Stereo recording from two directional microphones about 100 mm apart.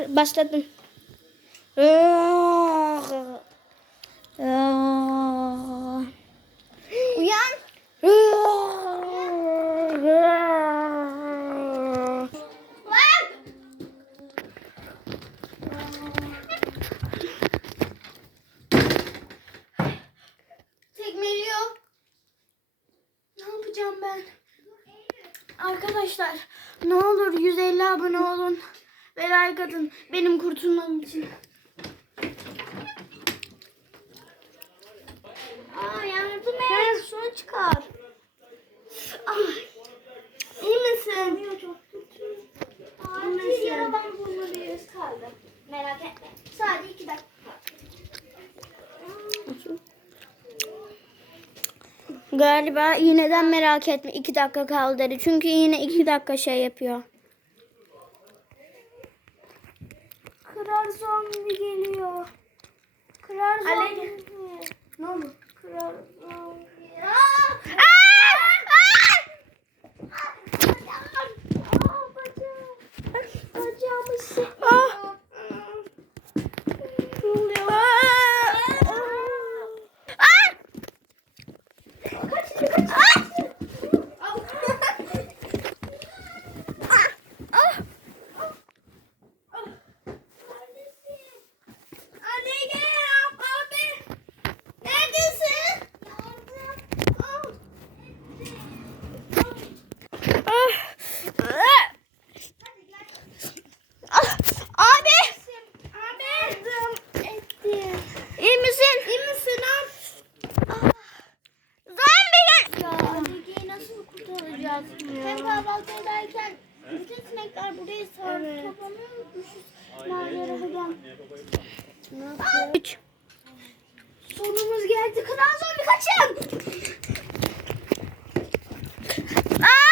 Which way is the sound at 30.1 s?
5° left (ahead or behind).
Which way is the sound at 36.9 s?
35° left (ahead or behind).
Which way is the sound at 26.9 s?
20° left (ahead or behind).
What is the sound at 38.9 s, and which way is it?
Sneeze, centre (ahead or behind).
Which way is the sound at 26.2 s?
30° left (ahead or behind).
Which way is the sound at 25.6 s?
45° left (ahead or behind).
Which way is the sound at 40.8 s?
25° left (ahead or behind).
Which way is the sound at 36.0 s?
15° left (ahead or behind).